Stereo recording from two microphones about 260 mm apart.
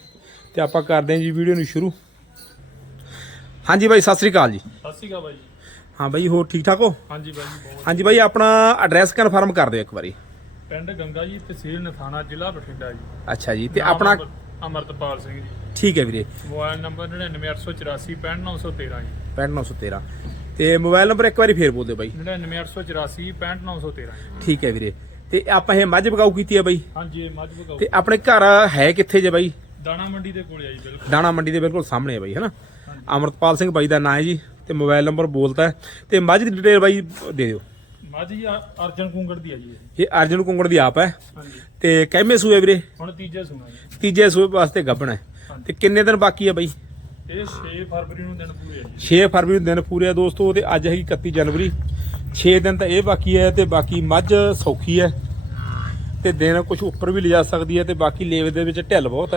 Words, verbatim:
ਤੇ ਆਪਾਂ ਕਰਦੇ ਹਾਂ ਜੀ ਵੀਡੀਓ ਨੂੰ ਸ਼ੁਰੂ। ਹਾਂਜੀ ਬਾਈ ਸਤਿ ਸ੍ਰੀ ਅਕਾਲ ਜੀ। ਸਤਿ ਸ੍ਰੀ ਅਕਾਲ ਬਾਈ। ਹਾਂ ਬਾਈ ਹੋਰ ਠੀਕ ਠਾਕ ਹੋ? ਹਾਂਜੀ ਬਾਈ। ਹਾਂਜੀ ਬਾਈ ਆਪਣਾ ਐਡਰੈਸ ਕਨਫਰਮ ਕਰ ਦਿਓ ਇੱਕ ਵਾਰੀ। ਪਿੰਡ ਗੰਗਾ ਜੀ, ਤਹਿਸੀਲ ਨਥਾਣਾ, ਜ਼ਿਲ੍ਹਾ ਬਠਿੰਡਾ ਜੀ। ਅੱਛਾ ਜੀ। ਤੇ ਆਪਣਾ ਅਮਰਤਪਾਲ ਸਿੰਘ ਜੀ। ਠੀਕ ਹੈ ਵੀਰੇ। ਮੋਬਾਈਲ ਨੰਬਰ ਨੜਿਨਵੇਂ ਅੱਠ ਸੌ ਚੁਰਾਸੀ ਪੈਂਹਠ ਨੌ ਸੌ ਤੇਰਾਂ ਜੀ। ਪੈਂਹਠ ਨੌ ਸੌ ਤੇਰਾਂ। ਤੇ ਮੋਬਾਈਲ ਨੰਬਰ ਇੱਕ ਵਾਰੀ ਫੇਰ ਬੋਲ ਦਿਓ ਬਾਈ। ਨੜਿਨਵੇਂ ਅੱਠ ਸੌ ਚੁਰਾਸੀ ਪੈਂਹਠ ਨੌ ਸੌ ਤੇਰਾਂ। ਠੀਕ ਹੈ ਵੀਰੇ। ਤੇ ਆਪਾਂ ਇਹ ਮੱਝ ਬਕਾਊ ਕੀਤੀ ਹੈ ਬਾਈ? ਹਾਂਜੀ ਇਹ ਮੱਝ ਬਕਾਊ। ਤੇ ਆਪਣੇ ਘਰ ਹੈ ਕਿੱਥੇ ਜੇ ਬਾਈ? ਦਾਣਾ ਮੰਡੀ ਦੇ ਕੋਲ ਹੈ ਜੀ। ਬਿਲਕੁਲ ਦਾਣਾ ਮੰਡੀ ਦੇ ਬਿਲਕੁਲ ਸਾਹਮਣੇ ਹੈ ਬਾਈ, ਹੈ ਨਾ। ਅਮਰਤਪਾਲ ਸਿੰਘ ਬਾਈ ਦਾ ਨਾਂ ਹੈ ਜੀ। ਤੇ ਮੋਬਾਈਲ ਨੰਬਰ ਬੋਲਤਾ ਹੈ। ਤੇ ਮੱਝ ਦੀ ਡਿਟੇਲ ਬਾਈ ਦੇ ਦਿਓ। ਮੱਝ ਜੀ ਅਰਜਨ ਕੁੰਗੜ ਦੀ ਹੈ ਜੀ। ਇਹ ਅਰਜਨ ਕੁੰਗੜ ਦੀ ਆਪ ਹੈ। ਤੇ ਕਿੰਨੇ ਸੂਏ ਵੀਰੇ? ਹੁਣ ਤੀਜਾ ਸੂਆ ਜੀ। ਤੀਜੇ ਸੂਏ ਵਾਸਤੇ ਗੱਭਣਾ ਹੈ। ਤੇ ਕਿੰਨੇ ਦਿਨ ਬਾਕੀ ਹੈ ਬਾਈ? ਇਹ ਛੇ ਫਰਵਰੀ ਨੂੰ ਦਿਨ ਪੂਰੇ ਆ ਜੀ। ਛੇ ਫਰਵਰੀ ਨੂੰ ਦਿਨ ਪੂਰੇ ਆ ਦੋਸਤੋ। ਤੇ ਅੱਜ ਹੈਗੀ ਇਕੱਤੀ ਜਨਵਰੀ। ਛੇ ਦਿਨ ਤਾਂ ਇਹ ਬਾਕੀ ਹੈ। ਤੇ ਬਾਕੀ ਮੱਝ ਸੌਖੀ ਹੈ ਤੇ ਦਿਨ ਕੁਝ ਉੱਪਰ ਵੀ ਲਿਜਾ ਸਕਦੀ ਹੈ। ਤੇ ਬਾਕੀ ਲੇਵੇ ਦੇ ਵਿੱਚ ਢਿੱਲ ਬਹੁਤ ਹੈ।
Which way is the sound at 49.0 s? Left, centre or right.
Centre.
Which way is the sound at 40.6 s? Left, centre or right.
Centre.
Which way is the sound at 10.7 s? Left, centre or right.
Left.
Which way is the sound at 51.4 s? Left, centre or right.
Right.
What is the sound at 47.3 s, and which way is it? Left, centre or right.
Speech, left.